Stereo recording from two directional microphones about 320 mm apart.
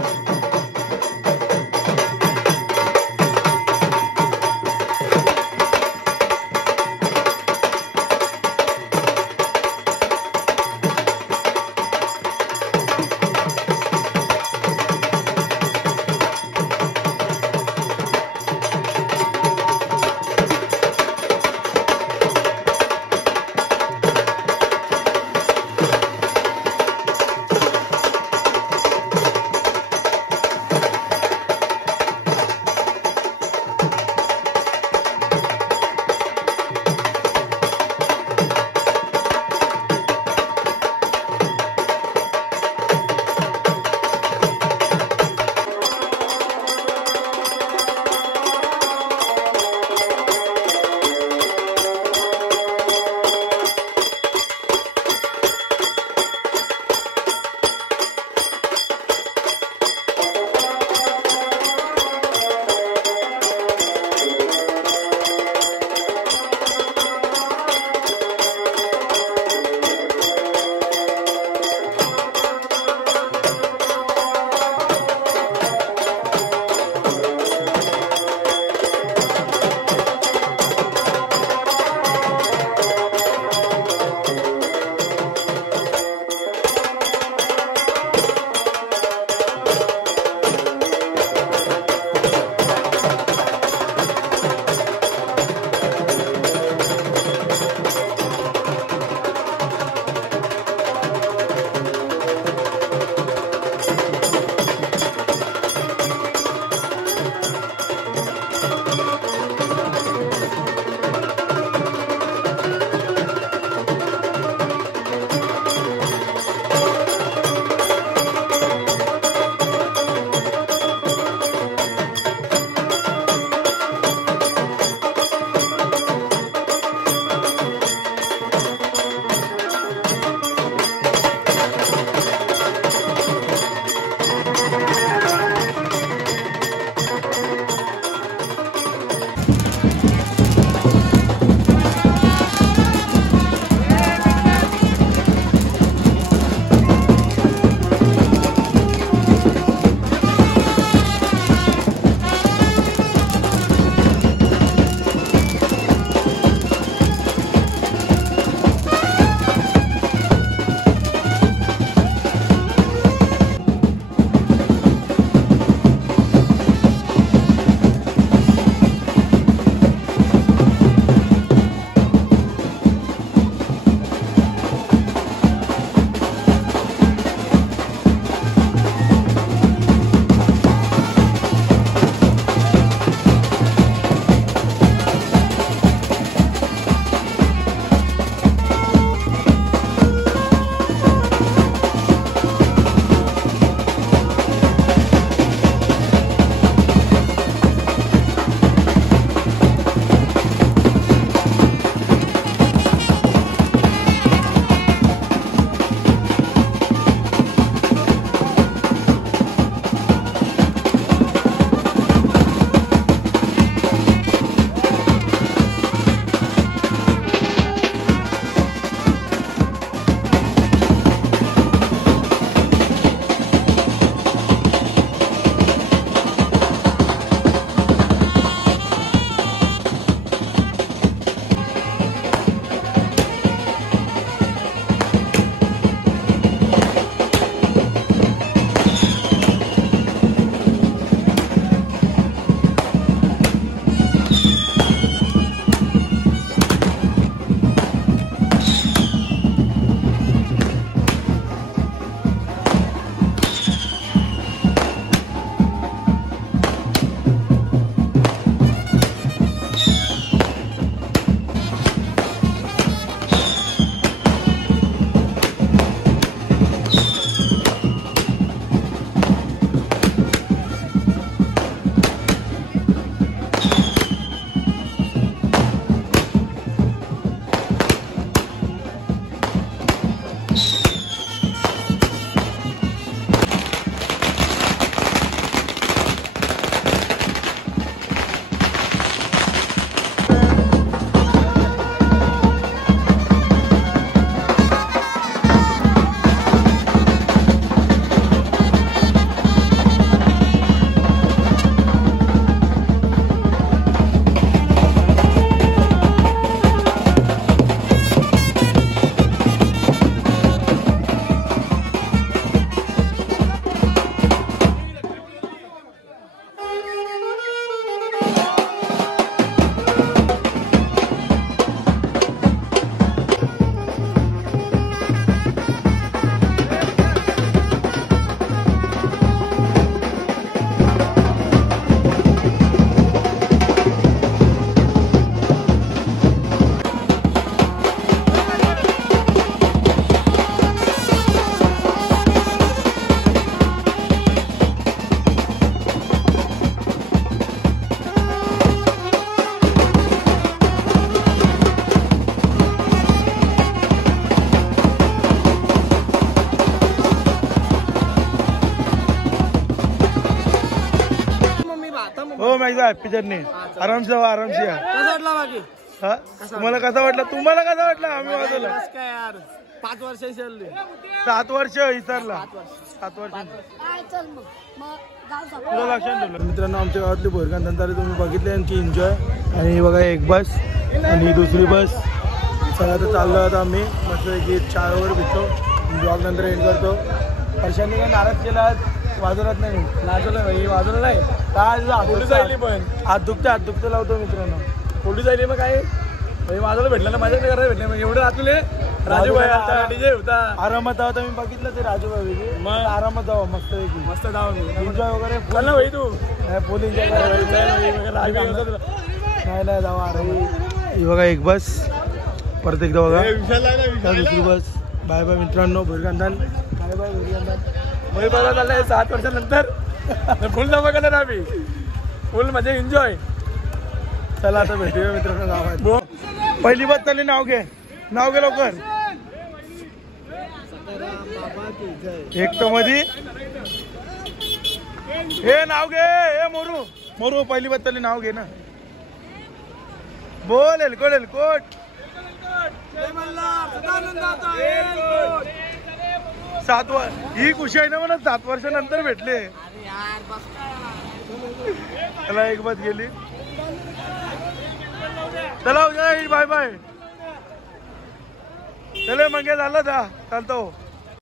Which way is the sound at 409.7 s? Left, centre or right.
Centre.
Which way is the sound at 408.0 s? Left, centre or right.
Centre.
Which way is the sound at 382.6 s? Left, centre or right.
Centre.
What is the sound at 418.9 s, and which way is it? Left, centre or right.
A man's voice, centre.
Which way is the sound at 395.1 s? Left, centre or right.
Centre.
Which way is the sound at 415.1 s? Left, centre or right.
Centre.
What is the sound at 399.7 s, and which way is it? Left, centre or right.
Speech, centre.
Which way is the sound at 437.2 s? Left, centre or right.
Centre.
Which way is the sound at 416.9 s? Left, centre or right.
Centre.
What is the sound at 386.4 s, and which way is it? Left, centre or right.
Speech, centre.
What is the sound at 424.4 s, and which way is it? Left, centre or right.
A man's voice, centre.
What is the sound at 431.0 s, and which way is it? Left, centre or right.
Chatter, centre.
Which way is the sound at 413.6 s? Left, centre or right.
Right.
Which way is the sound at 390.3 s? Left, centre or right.
Centre.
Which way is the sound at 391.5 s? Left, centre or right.
Centre.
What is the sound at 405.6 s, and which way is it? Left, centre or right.
Speech, centre.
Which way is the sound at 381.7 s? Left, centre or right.
Left.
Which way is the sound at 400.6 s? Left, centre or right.
Centre.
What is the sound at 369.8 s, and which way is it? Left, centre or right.
A man's voice, centre.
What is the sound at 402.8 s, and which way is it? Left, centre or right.
Speech, centre.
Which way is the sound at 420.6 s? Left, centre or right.
Centre.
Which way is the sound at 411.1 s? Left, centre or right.
Centre.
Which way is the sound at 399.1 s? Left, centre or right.
Centre.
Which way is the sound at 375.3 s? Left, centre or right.
Centre.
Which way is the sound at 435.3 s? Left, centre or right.
Centre.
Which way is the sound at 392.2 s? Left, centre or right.
Centre.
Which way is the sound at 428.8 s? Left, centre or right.
Centre.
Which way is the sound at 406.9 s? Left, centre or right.
Right.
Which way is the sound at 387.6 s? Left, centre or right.
Centre.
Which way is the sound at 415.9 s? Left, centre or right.
Centre.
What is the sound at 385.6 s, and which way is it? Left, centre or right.
Children playing, centre.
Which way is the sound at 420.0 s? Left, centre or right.
Centre.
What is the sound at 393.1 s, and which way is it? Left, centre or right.
Speech, centre.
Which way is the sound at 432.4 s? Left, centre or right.
Centre.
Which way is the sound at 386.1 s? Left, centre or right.
Centre.